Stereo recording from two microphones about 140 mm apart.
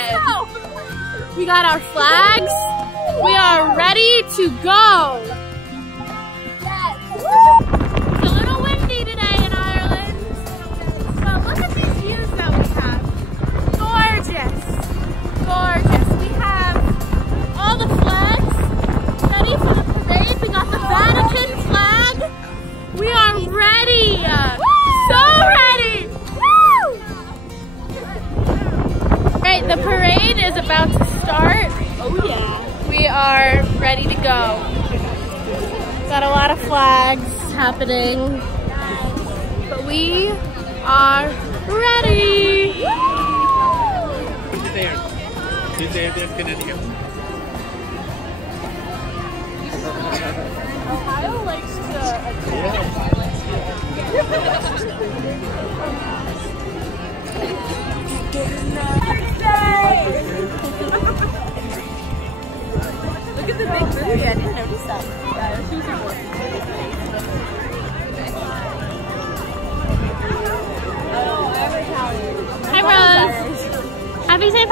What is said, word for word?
Go! We got our flags. We are ready to go. Yes. It's a little windy today in Ireland. But look at these views that we have. Gorgeous. Gorgeous. We have all the flags ready for the parade. We got the Vatican flag. We are ready. So ready. Woo! Right, the parade is about to start. Oh yeah. We are ready to go. Got a lot of flags happening. But we are ready. There. There, there, Connecticut. Ohio likes to Look at the big movie, I didn't notice that. Yeah, she was Hi, Rose. Happy Saint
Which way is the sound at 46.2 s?
90° left.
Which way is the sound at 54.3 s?
90° left.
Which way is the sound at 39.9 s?
10° left (ahead or behind).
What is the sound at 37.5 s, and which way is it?
A woman's voice, 35° right (ahead or behind).